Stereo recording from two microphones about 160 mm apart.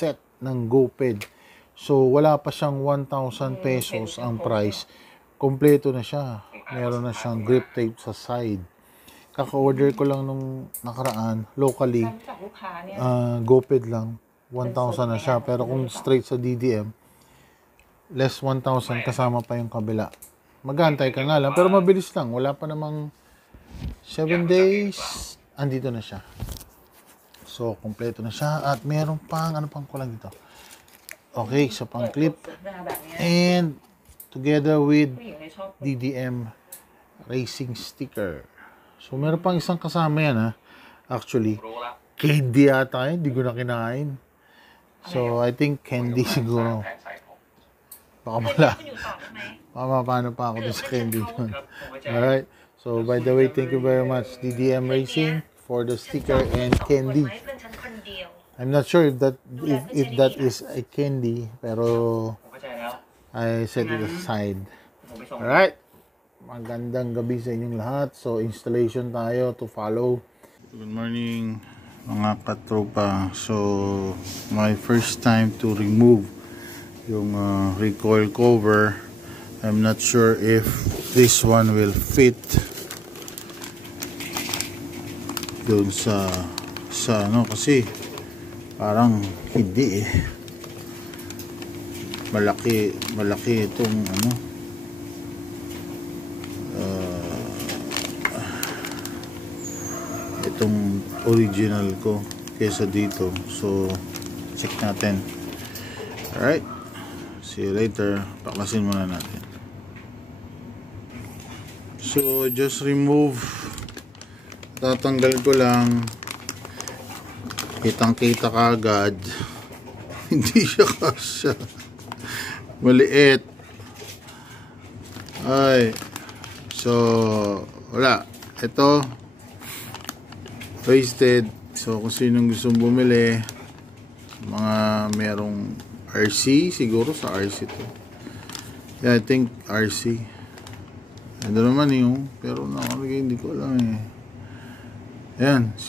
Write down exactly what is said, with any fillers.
set ng GoPed. So, wala pa siyang one thousand pesos ang price. Kompleto na siya. Meron na siyang grip tape sa side. Kaka-order ko lang nung nakaraan, locally, uh, GoPed lang, one thousand na siya. Pero kung straight sa D D M, less one thousand kasama pa yung kabila. Maghantay ka nga lang, pero mabilis lang. Wala pa namang seven days, andito na siya. So, kompleto na siya. At meron pang, ano pang kulang dito? Okay, isa pang clip. And, together with D D M racing sticker. So, meron pang isang kasama yan, ha. Actually, candy ata yun. Hindi ko na kinain. So, I think candy siguro. Baka wala. Paano pa ako dun sa candy yun. Alright. So, by the way, thank you very much, D D M Racing, for the sticker and candy. I'm not sure if that if, if that is a candy, pero I set it aside. Alright. Magandang gabi sa inyong lahat. So, installation tayo to follow. Good morning, mga katropa. So, my first time to remove yung uh, recoil cover. I'm not sure if this one will fit doon sa sa ano, kasi parang hindi eh. Malaki, malaki itong ano, uh, itong original ko kaysa dito. So, check natin. Alright. See you later. Paklasin muna natin. So, just remove. Tatanggal ko lang. Kitang-kita kagad. Hindi siya kasya. Maliit. Ay. So, wala. Ito. Wasted. So, kung sinong gustong bumili, mga merong R C, siguro sa R C to. Yeah, I think R C. Ito naman yung, pero nakalagay, hindi ko alam eh. Ayan.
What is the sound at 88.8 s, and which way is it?
Speech, 10° left (ahead or behind).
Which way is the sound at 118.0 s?
Centre (ahead or behind).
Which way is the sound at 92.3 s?
5° left (ahead or behind).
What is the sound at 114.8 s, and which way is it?
Speech, centre (ahead or behind).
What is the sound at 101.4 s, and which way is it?
Speech, centre (ahead or behind).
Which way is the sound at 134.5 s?
10° left (ahead or behind).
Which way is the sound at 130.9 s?
10° left (ahead or behind).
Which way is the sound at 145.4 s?
10° left (ahead or behind).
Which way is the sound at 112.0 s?
5° left (ahead or behind).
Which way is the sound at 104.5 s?
15° left (ahead or behind).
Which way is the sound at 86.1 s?
20° right (ahead or behind).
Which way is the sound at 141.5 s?
Centre (ahead or behind).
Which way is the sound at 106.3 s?
Centre (ahead or behind).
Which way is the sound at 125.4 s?
Centre (ahead or behind).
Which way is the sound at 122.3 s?
Centre (ahead or behind).